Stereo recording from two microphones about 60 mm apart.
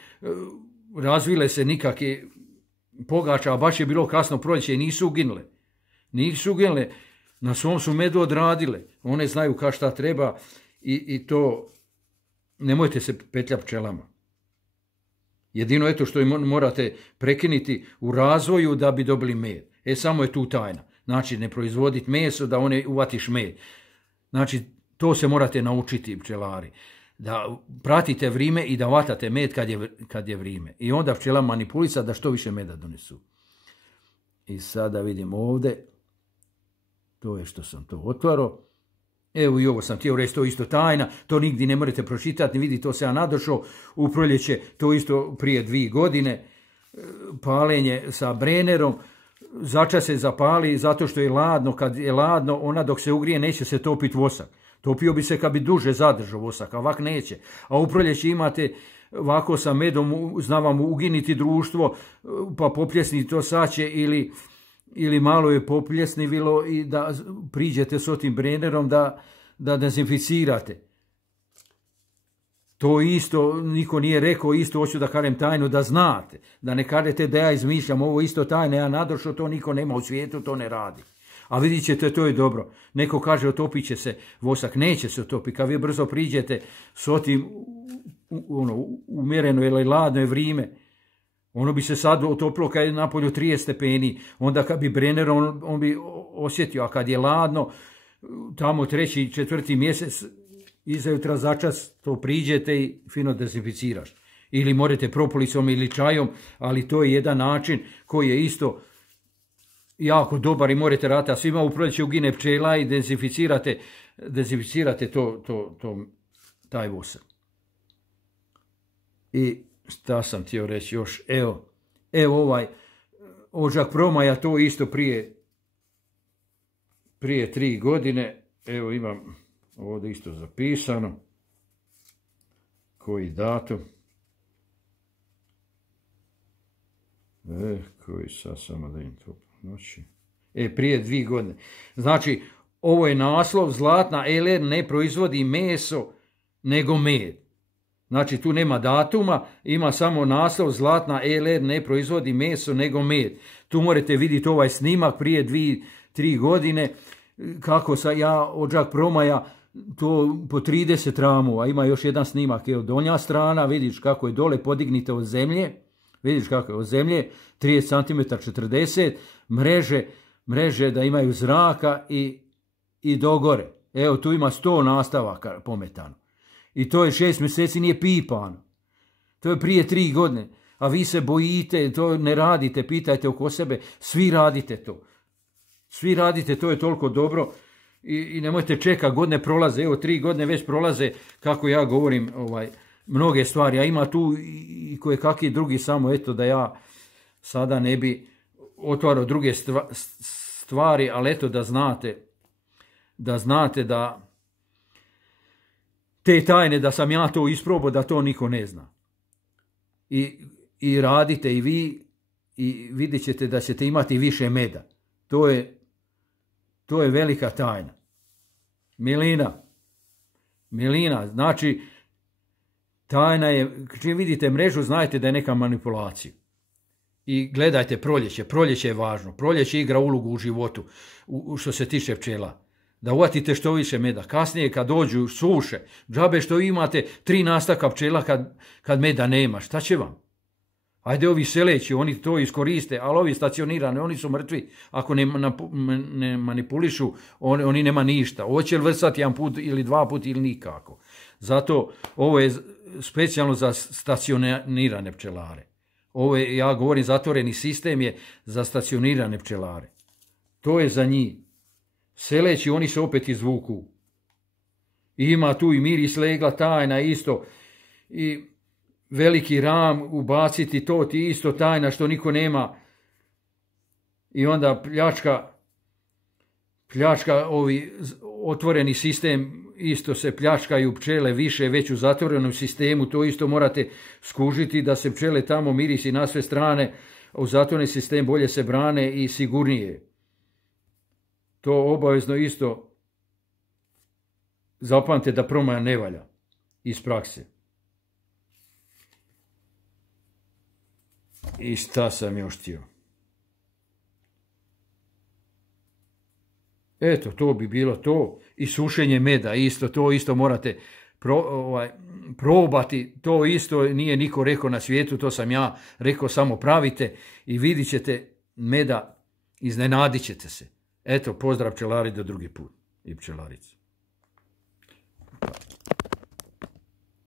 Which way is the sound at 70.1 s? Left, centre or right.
Left.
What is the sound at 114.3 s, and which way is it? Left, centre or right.
Speech, left.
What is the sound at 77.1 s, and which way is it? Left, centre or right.
A man's voice, left.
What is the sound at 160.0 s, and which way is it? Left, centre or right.
Speech, left.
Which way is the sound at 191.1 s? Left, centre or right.
Centre.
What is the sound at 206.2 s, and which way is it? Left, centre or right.
Speech, left.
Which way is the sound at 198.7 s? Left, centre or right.
Left.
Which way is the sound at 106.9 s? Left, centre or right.
Left.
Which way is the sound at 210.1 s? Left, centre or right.
Left.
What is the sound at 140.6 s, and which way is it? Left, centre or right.
A man's voice, left.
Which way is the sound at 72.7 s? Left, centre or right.
Left.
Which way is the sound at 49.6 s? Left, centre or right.
Left.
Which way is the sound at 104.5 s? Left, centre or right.
Left.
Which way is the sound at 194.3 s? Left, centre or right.
Left.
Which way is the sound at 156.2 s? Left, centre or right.
Left.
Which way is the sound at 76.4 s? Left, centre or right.
Left.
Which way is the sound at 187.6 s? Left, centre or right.
Left.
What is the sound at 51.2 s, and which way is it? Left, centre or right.
Speech, left.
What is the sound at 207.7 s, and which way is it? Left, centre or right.
Speech, left.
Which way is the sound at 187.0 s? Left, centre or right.
Left.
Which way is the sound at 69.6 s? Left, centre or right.
Left.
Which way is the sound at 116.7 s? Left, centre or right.
Left.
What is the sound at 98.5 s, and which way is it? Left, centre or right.
Speech, left.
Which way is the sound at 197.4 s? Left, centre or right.
Left.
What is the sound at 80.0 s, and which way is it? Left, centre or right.
A man's voice, left.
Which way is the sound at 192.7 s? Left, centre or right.
Left.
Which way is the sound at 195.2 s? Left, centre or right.
Left.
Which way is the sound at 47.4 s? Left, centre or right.
Left.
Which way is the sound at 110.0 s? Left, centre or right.
Left.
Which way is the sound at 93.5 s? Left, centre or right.
Left.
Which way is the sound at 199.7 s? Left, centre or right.
Centre.